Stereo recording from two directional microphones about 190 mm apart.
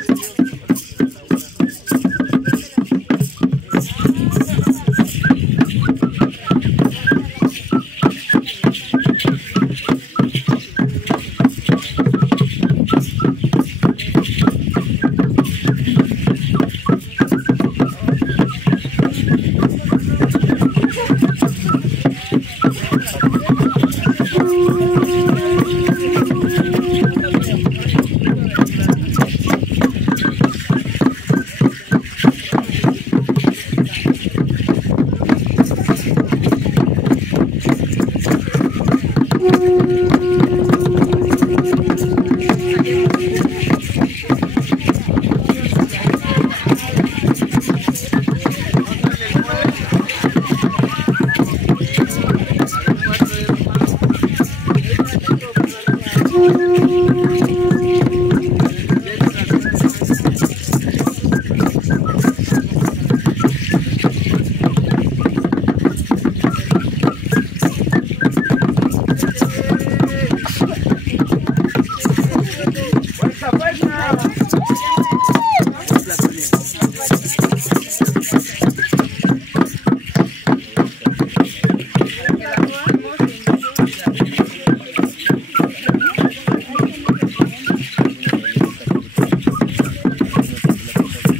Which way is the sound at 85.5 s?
10° left (ahead or behind).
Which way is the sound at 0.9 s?
5° left (ahead or behind).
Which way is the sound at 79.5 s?
15° left (ahead or behind).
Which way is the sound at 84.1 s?
5° right (ahead or behind).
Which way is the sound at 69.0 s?
5° right (ahead or behind).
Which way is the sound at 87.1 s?
5° right (ahead or behind).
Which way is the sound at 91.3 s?
5° left (ahead or behind).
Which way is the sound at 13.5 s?
5° right (ahead or behind).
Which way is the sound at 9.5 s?
Centre (ahead or behind).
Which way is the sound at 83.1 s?
5° right (ahead or behind).